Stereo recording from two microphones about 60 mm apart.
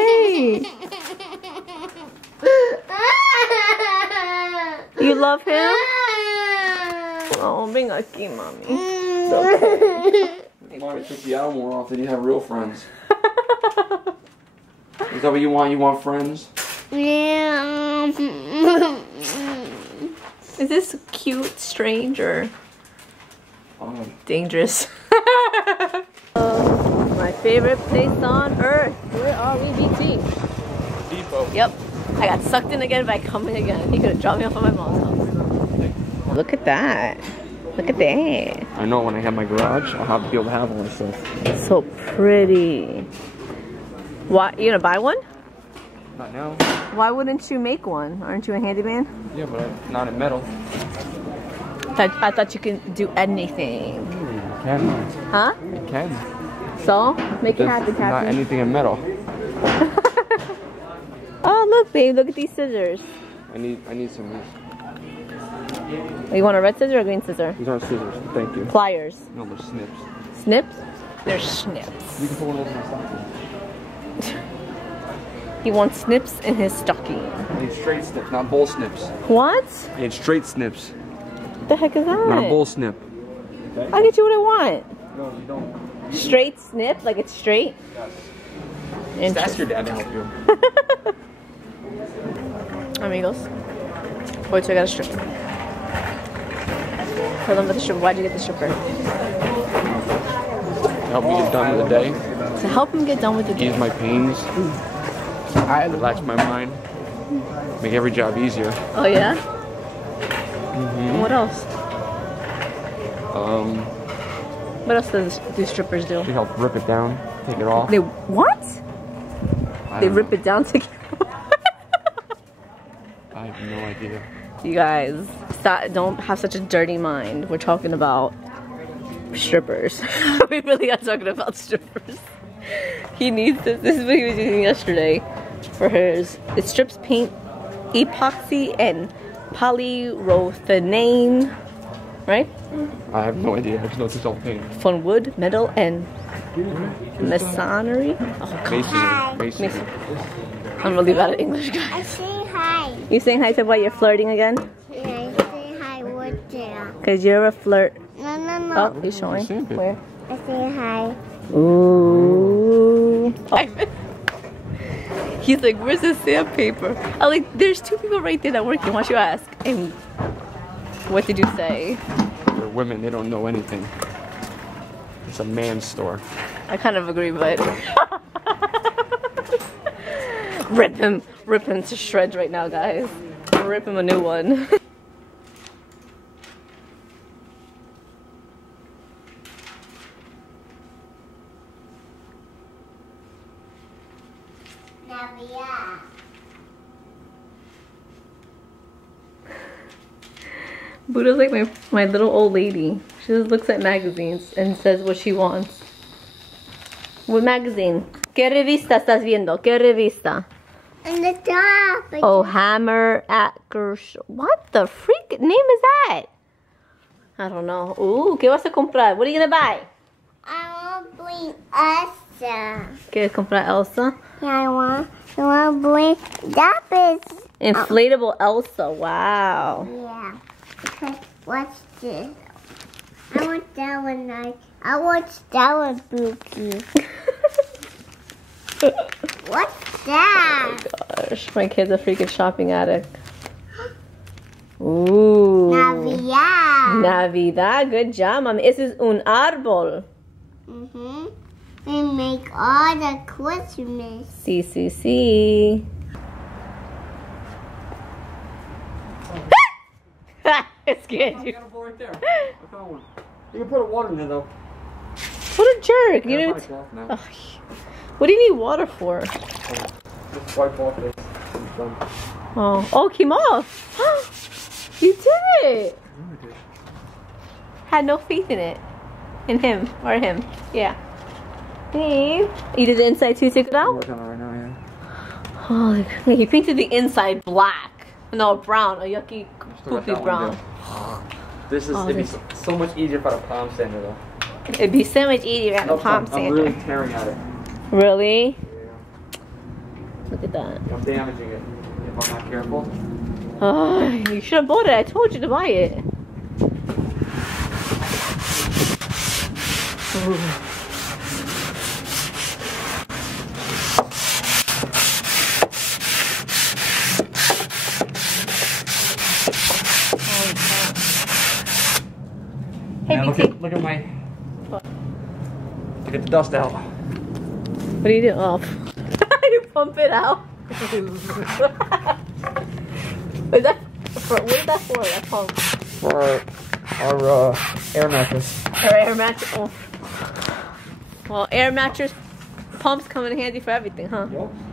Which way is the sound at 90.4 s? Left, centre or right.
Left.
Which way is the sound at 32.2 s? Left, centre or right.
Centre.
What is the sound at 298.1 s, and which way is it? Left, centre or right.
Speech, left.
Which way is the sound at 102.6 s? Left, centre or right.
Centre.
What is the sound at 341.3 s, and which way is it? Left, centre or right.
A woman's voice, centre.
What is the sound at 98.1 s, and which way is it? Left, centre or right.
A woman's voice, centre.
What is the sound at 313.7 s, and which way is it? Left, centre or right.
Rub, centre.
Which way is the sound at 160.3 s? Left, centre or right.
Right.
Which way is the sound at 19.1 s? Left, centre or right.
Left.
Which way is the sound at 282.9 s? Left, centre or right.
Left.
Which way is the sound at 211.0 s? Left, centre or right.
Centre.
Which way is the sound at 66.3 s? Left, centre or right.
Left.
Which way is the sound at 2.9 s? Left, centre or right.
Left.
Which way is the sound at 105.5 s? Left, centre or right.
Centre.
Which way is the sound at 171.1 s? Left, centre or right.
Centre.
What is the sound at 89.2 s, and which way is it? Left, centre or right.
Speech, left.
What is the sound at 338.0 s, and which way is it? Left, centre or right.
Speech, right.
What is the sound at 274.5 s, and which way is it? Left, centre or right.
Rub, centre.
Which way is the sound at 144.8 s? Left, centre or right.
Centre.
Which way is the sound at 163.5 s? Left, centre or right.
Centre.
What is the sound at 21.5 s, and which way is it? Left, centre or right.
Speech, centre.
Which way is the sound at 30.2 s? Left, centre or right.
Centre.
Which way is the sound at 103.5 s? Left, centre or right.
Centre.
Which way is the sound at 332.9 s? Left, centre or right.
Right.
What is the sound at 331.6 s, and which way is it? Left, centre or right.
Speech, right.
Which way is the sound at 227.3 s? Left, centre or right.
Centre.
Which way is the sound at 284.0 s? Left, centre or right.
Left.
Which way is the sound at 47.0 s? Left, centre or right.
Left.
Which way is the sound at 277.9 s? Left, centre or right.
Centre.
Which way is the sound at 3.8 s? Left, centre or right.
Left.